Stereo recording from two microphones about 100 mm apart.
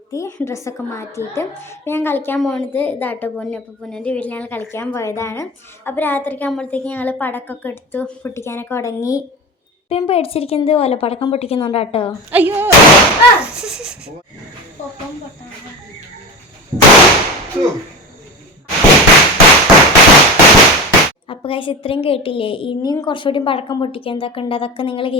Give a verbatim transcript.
ഡ്രസ്സൊക്കെ മാറ്റിയിട്ട് ഞാൻ കളിക്കാൻ പോകുന്നത് ഇതാട്ടോ പൊന്നു. അപ്പോൾ പൊന്നിൻ്റെ വീട്ടിൽ ഞങ്ങൾ കളിക്കാൻ പോയതാണ്. അപ്പോൾ രാത്രിക്ക് ആകുമ്പോഴത്തേക്ക് ഞങ്ങൾ പടക്കമൊക്കെ എടുത്തു പൊട്ടിക്കാനൊക്കെ തുടങ്ങി. ഇപ്പം പേടിച്ചിരിക്കുന്നത് പോലെ പടക്കം പൊട്ടിക്കുന്നുണ്ട് കേട്ടോ. അയ്യോ അപ്പോൾ ഗൈസ് ഇത്രയും കേട്ടില്ലേ, ഇനിയും കുറച്ചുകൂടി പടക്കം പൊട്ടിക്കുക എന്തൊക്കെ ഉണ്ട് അതൊക്കെ നിങ്ങൾ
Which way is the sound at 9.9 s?
75° left (ahead or behind).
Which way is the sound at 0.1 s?
35° left (ahead or behind).